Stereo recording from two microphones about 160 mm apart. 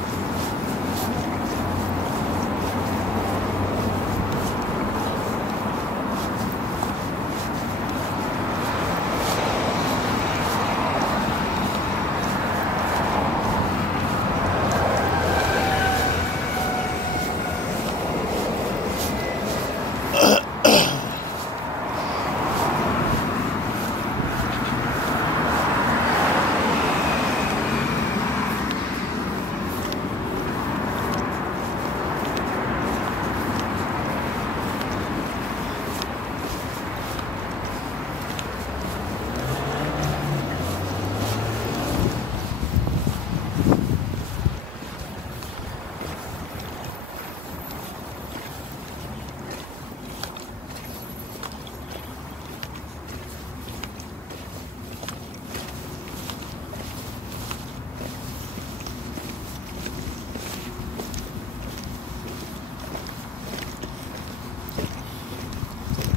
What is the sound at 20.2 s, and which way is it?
Burping, 55° left (ahead or behind).